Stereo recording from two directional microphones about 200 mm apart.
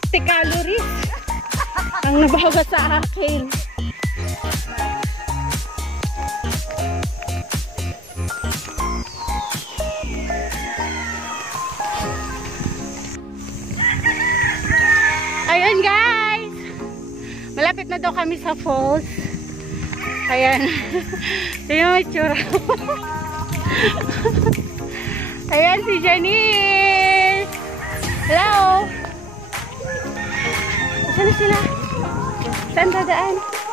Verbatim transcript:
sixty calories ang nabawas sa akin. Ayun guys, malapit na daw kami sa falls. Ayan. Tingnan mo itsura. Ayan si Janice. Hello. Saan na sila? Saan dadaan?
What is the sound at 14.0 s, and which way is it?
Chicken, 45° left (ahead or behind).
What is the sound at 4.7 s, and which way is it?
Music, centre (ahead or behind).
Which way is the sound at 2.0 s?
35° left (ahead or behind).